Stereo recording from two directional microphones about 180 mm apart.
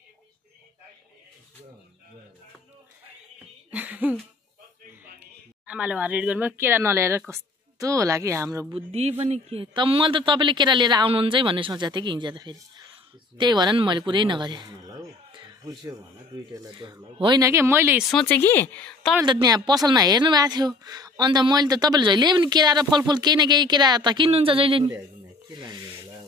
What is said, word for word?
आमाले वहाँ रेडी गर्नु केरा नल्याएर कस्तो होला कि हाम्रो बुद्धि पनि के त मैले त तपाईँले केरा लिएर आउनुहुन्छ है भन्ने सोचेको थिएँ कि हिजो त फेरि त्यही भएर नि मैले कुरै नगरेँ होइन कि मैले सोचेँ कि तपाईँले त त्यहाँ पसलमा हेर्नु भएको थियो अन्त मैले त तपाईँले जहिले पनि केरा र फलफुल केही न केही केरा त किन्नुहुन्छ जहिले नि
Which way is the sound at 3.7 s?
10° right (ahead or behind).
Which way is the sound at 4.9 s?
5° right (ahead or behind).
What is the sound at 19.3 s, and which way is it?
A woman's voice, 25° right (ahead or behind).